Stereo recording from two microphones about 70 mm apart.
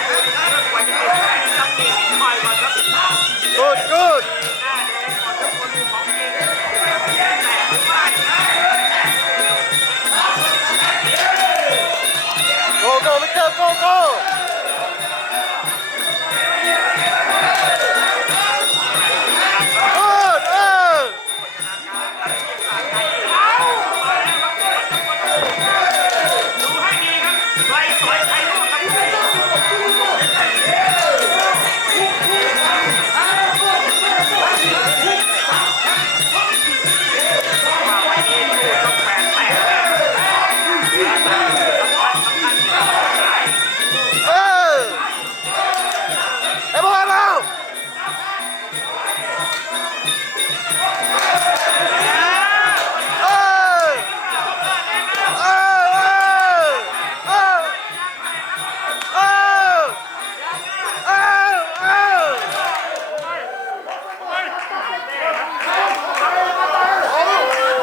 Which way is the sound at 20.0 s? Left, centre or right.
Centre.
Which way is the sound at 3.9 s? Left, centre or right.
Centre.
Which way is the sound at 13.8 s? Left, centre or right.
Centre.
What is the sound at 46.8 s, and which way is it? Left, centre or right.
Music, centre.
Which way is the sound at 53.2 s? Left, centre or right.
Centre.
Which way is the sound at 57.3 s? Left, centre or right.
Centre.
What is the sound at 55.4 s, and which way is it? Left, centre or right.
Sheep, centre.